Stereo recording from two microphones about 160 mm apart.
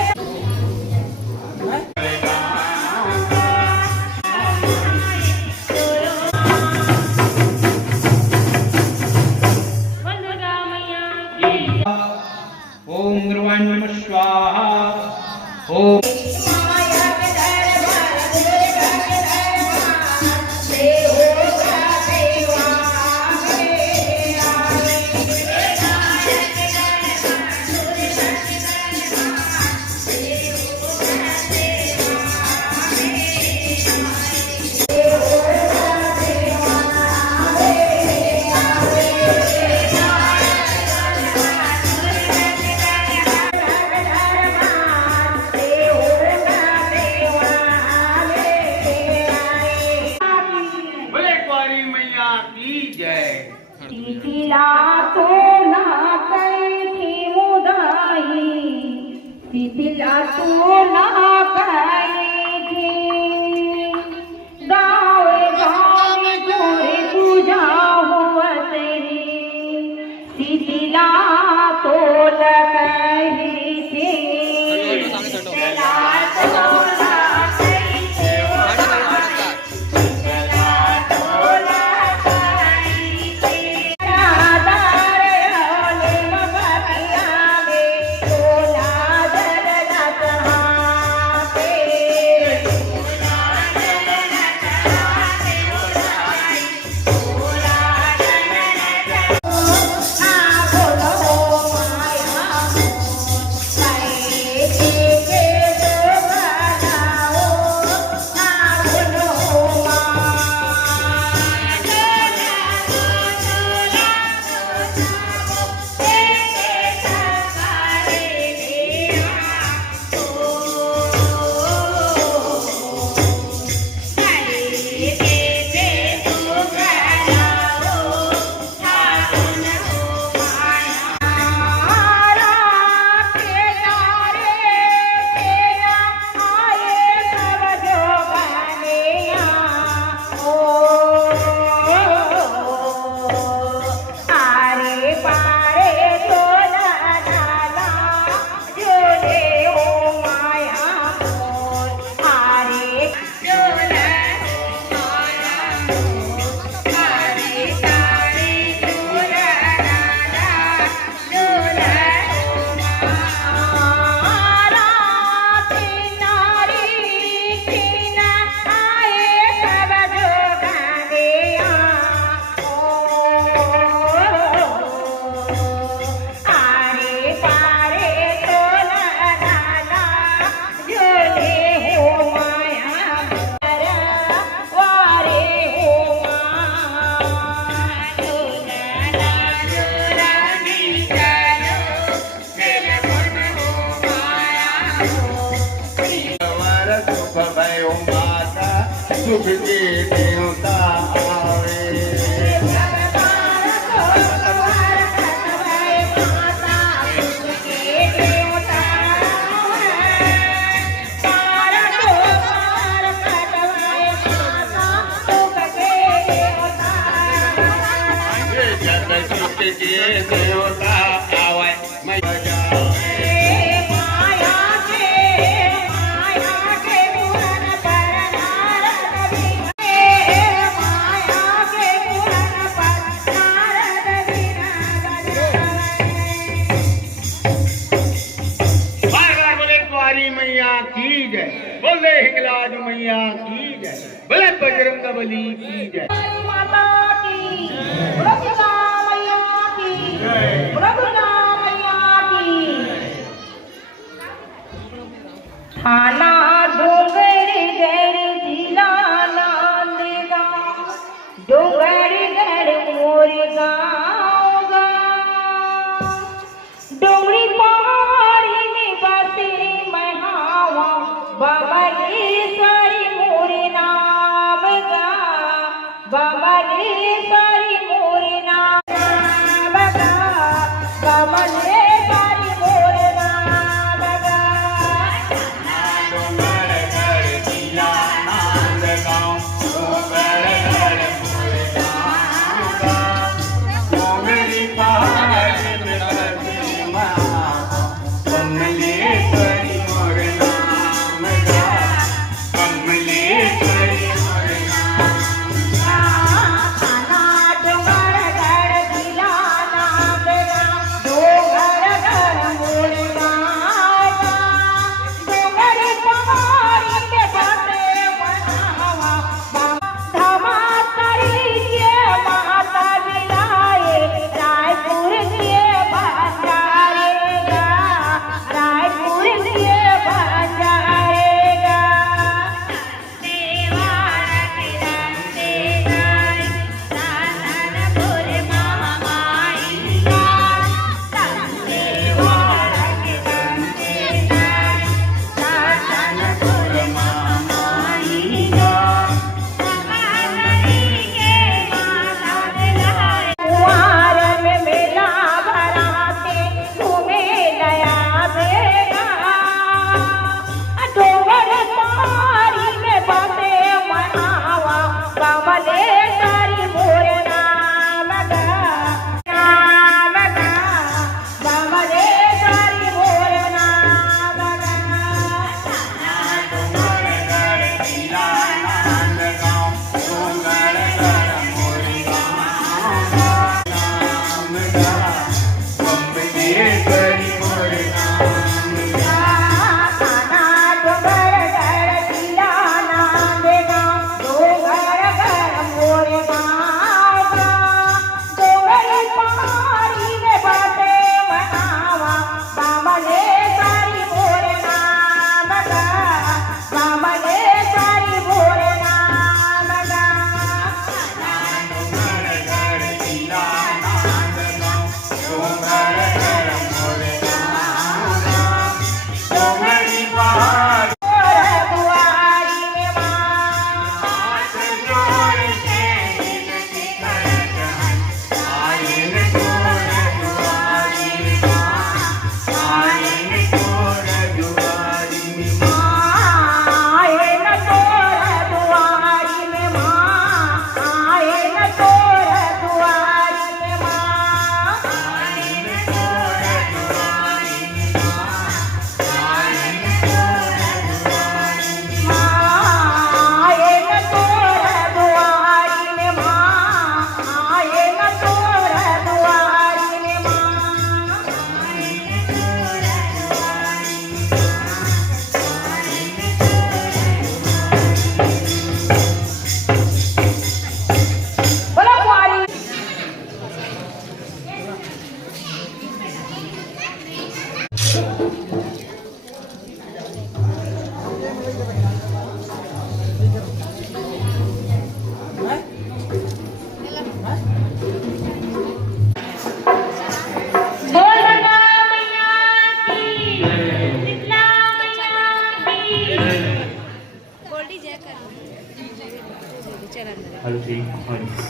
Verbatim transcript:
ओम ध्रुवं स्वाहा ओम सुख के देवता आवे देवता आवे मैं की जय, बोले हिंगलाज मैया की जय, बोले बजरंगबली की जय, माता की, प्रभुदा मैया की, प्रभुदा मैया की। आला डोंगर गरजिला नांदगाव, डोंगर गर मोरगाव गाव, डोंगरी पहाड़ी में बसे महावा, बाबलेश्वरी मोर नाम गा, बाबलेश्वरी मोर नाम गा, बाबलेश्वरी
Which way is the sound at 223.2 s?
65° left (ahead or behind).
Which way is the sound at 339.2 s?
Centre (ahead or behind).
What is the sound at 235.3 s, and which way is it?
Music, 65° left (ahead or behind).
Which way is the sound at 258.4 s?
40° left (ahead or behind).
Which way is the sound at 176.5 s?
50° left (ahead or behind).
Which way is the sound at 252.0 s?
40° left (ahead or behind).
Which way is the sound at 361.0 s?
Centre (ahead or behind).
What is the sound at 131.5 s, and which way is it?
Music, 70° left (ahead or behind).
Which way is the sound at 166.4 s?
90° left.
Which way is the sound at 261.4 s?
40° left (ahead or behind).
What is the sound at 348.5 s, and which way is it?
Music, 15° left (ahead or behind).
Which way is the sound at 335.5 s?
Centre (ahead or behind).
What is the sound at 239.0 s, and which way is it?
A man's voice, 55° left (ahead or behind).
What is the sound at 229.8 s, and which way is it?
Music, 55° left (ahead or behind).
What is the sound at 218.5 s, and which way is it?
Music, 90° left.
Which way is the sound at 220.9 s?
70° left (ahead or behind).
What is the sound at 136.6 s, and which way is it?
Music, 50° left (ahead or behind).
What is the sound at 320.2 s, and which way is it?
Music, 10° left (ahead or behind).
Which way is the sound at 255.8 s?
40° left (ahead or behind).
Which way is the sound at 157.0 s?
80° left.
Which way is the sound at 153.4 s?
75° left (ahead or behind).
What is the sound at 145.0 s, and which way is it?
Music, 50° left (ahead or behind).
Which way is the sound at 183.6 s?
35° left (ahead or behind).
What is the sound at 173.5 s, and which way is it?
Music, 65° left (ahead or behind).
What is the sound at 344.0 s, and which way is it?
Music, 5° left (ahead or behind).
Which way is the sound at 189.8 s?
70° left (ahead or behind).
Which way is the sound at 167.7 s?
90° left.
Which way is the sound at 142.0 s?
50° left (ahead or behind).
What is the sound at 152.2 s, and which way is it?
Music, 40° left (ahead or behind).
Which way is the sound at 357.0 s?
5° left (ahead or behind).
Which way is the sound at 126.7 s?
45° left (ahead or behind).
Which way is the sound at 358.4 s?
10° left (ahead or behind).